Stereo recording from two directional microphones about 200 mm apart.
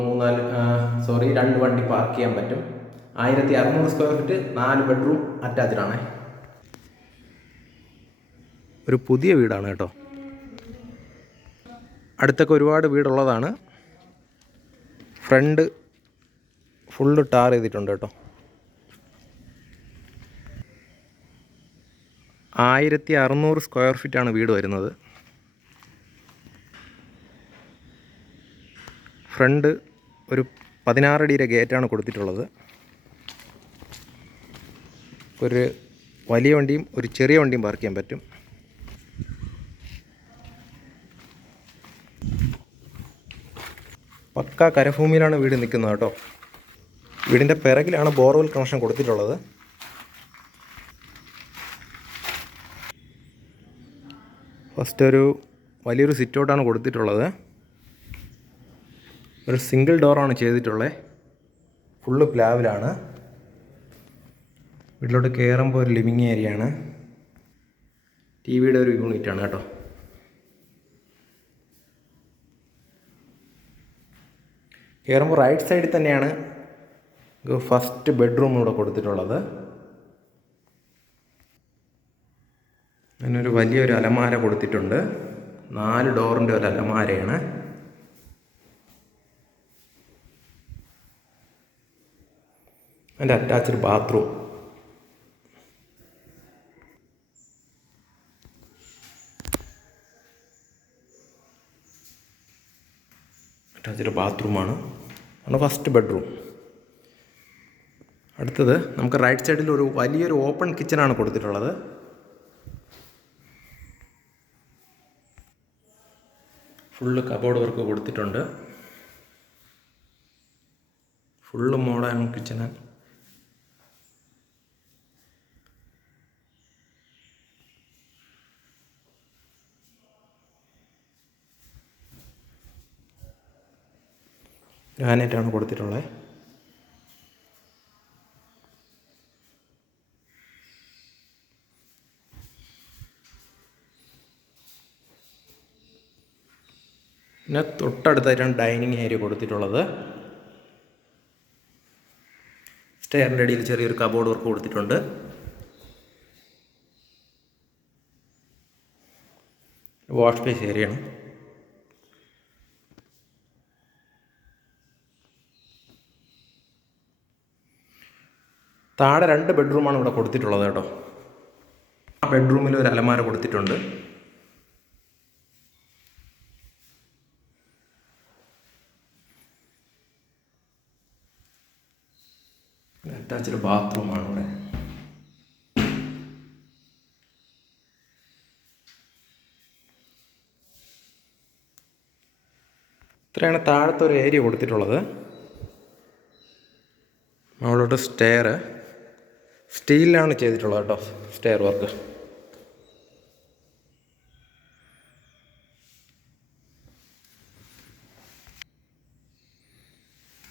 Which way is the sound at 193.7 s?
10° left (ahead or behind).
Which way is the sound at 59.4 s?
Centre (ahead or behind).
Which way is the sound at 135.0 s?
5° right (ahead or behind).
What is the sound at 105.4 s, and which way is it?
A man's voice, 5° left (ahead or behind).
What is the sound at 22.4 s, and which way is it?
Speech, 5° right (ahead or behind).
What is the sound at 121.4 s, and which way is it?
Speech, centre (ahead or behind).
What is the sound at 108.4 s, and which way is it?
A man's voice, 5° right (ahead or behind).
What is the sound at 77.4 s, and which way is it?
A man's voice, 10° right (ahead or behind).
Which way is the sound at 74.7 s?
20° right (ahead or behind).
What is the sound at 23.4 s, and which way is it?
Speech, 5° right (ahead or behind).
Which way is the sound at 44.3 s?
5° right (ahead or behind).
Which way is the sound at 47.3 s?
5° right (ahead or behind).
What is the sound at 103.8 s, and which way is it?
Speech, 10° right (ahead or behind).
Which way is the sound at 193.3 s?
5° right (ahead or behind).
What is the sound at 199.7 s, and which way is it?
Speech, 5° right (ahead or behind).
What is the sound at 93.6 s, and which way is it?
Speech, 10° right (ahead or behind).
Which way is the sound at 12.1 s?
5° right (ahead or behind).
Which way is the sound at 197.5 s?
Centre (ahead or behind).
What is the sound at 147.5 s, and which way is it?
A man's voice, centre (ahead or behind).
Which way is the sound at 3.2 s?
5° right (ahead or behind).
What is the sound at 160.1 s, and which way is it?
A man's voice, 5° right (ahead or behind).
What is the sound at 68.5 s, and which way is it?
A man's voice, 5° right (ahead or behind).